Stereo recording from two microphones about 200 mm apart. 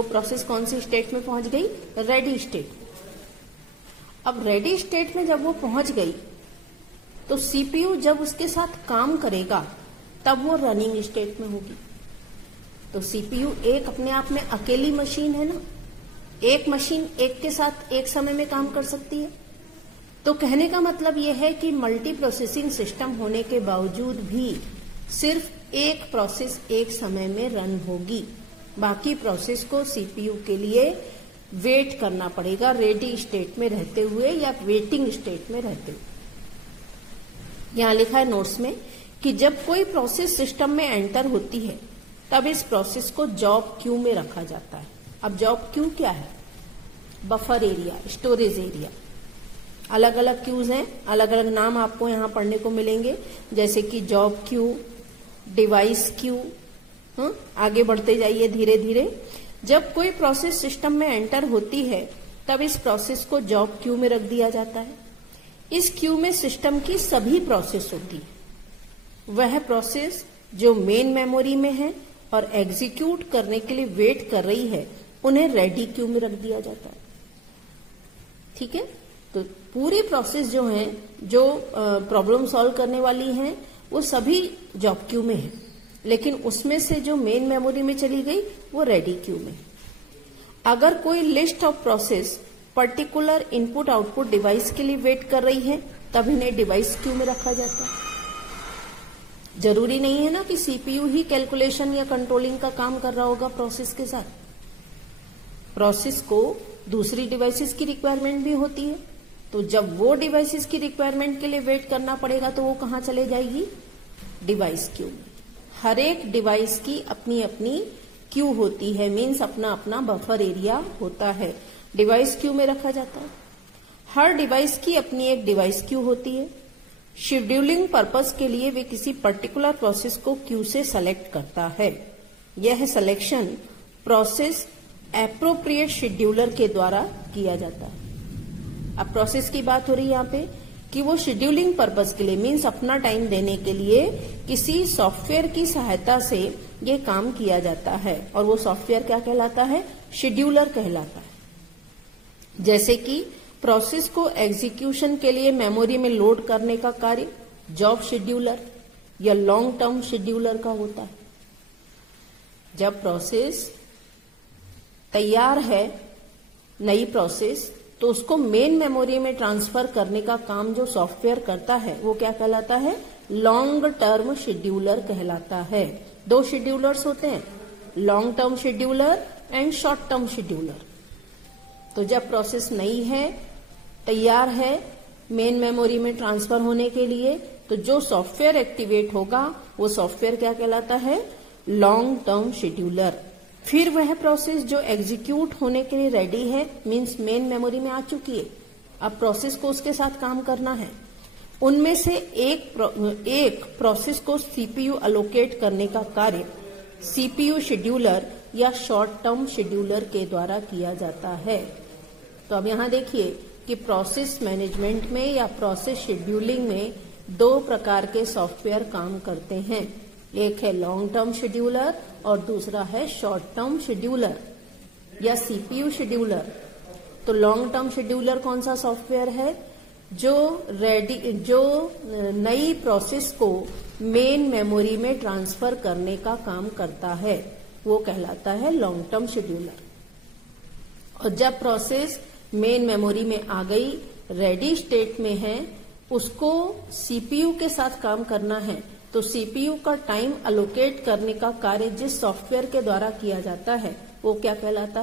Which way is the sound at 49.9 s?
35° right (ahead or behind).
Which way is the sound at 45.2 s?
30° right (ahead or behind).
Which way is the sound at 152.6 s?
35° right (ahead or behind).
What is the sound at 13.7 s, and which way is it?
A woman's voice, 35° right (ahead or behind).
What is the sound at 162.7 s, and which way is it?
A woman's voice, 30° right (ahead or behind).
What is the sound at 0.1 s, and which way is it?
A woman's voice, 35° right (ahead or behind).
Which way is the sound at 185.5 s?
30° right (ahead or behind).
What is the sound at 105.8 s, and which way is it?
A woman's voice, 35° right (ahead or behind).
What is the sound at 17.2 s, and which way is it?
A woman's voice, 35° right (ahead or behind).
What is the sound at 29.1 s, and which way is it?
A woman's voice, 35° right (ahead or behind).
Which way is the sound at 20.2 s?
35° right (ahead or behind).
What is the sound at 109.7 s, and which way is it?
A woman's voice, 30° right (ahead or behind).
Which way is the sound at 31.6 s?
35° right (ahead or behind).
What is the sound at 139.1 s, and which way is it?
A woman's voice, 35° right (ahead or behind).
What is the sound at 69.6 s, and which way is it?
A woman's voice, 35° right (ahead or behind).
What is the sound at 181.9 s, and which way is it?
A woman's voice, 30° right (ahead or behind).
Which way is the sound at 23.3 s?
30° right (ahead or behind).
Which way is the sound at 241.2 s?
30° right (ahead or behind).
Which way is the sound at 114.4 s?
35° right (ahead or behind).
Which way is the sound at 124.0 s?
35° right (ahead or behind).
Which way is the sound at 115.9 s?
35° right (ahead or behind).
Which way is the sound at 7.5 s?
35° right (ahead or behind).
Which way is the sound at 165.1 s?
35° right (ahead or behind).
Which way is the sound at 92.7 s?
35° right (ahead or behind).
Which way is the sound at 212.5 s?
30° right (ahead or behind).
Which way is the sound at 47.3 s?
30° right (ahead or behind).